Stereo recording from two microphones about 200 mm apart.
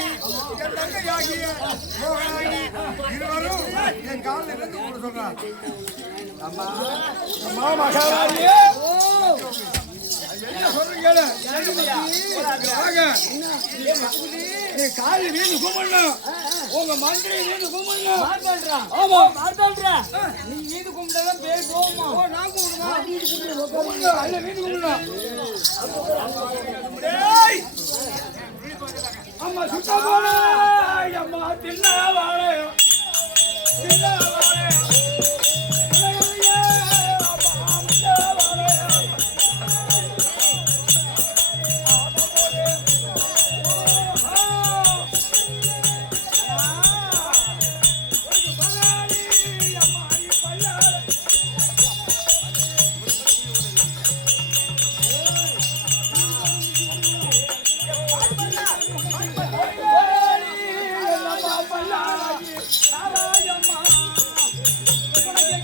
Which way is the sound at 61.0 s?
20° left (ahead or behind).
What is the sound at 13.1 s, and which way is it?
Speech, 45° right (ahead or behind).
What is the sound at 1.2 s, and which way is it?
A man's voice, 35° right (ahead or behind).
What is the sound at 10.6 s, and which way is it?
Speech, 45° right (ahead or behind).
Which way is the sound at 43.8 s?
10° left (ahead or behind).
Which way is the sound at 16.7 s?
35° right (ahead or behind).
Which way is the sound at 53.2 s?
10° left (ahead or behind).